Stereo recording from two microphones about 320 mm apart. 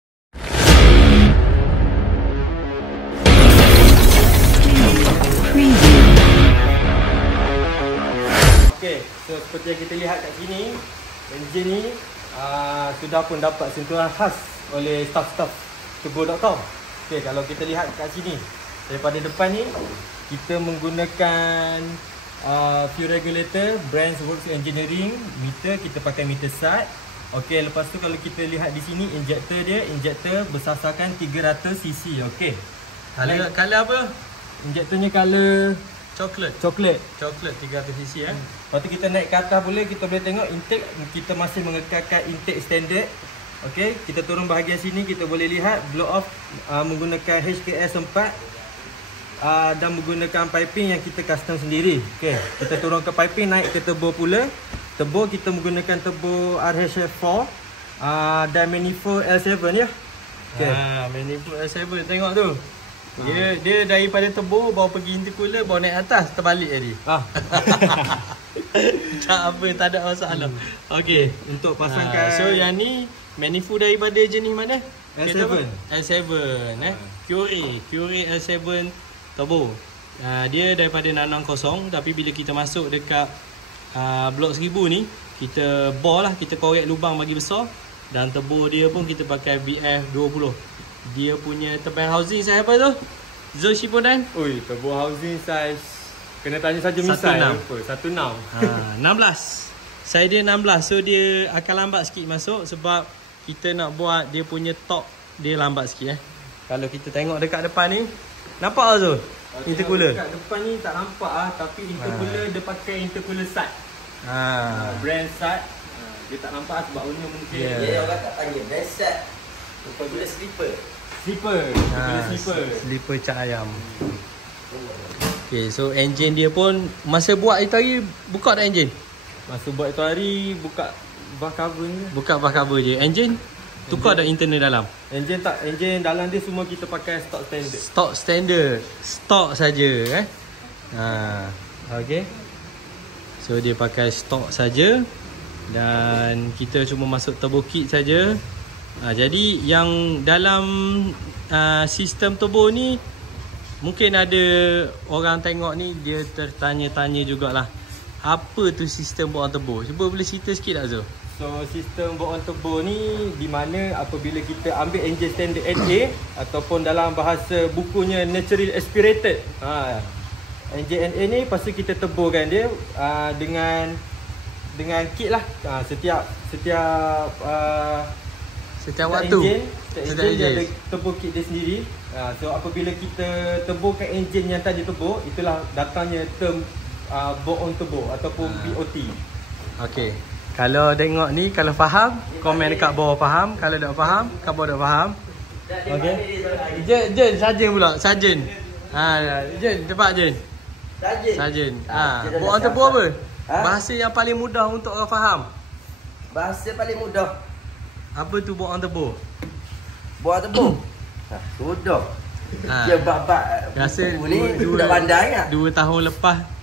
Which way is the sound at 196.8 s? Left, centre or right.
Centre.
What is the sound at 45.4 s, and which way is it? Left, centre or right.
Speech, left.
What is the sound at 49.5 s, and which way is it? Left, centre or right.
Speech, left.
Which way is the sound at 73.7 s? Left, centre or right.
Centre.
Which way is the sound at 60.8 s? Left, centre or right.
Centre.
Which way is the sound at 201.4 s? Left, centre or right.
Centre.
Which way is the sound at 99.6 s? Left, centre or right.
Right.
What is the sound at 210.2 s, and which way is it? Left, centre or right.
A man's voice, centre.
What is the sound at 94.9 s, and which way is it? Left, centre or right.
Speech, centre.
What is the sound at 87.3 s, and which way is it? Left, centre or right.
Speech, centre.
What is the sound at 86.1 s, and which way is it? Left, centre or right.
A man's voice, centre.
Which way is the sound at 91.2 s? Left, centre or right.
Centre.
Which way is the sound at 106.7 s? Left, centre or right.
Centre.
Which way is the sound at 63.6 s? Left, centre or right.
Centre.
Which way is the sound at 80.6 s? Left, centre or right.
Centre.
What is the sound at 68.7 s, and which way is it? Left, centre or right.
A man's voice, centre.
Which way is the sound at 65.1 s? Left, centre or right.
Centre.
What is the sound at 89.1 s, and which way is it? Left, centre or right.
Speech, centre.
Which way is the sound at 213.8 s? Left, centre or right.
Centre.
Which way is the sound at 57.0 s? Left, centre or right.
Centre.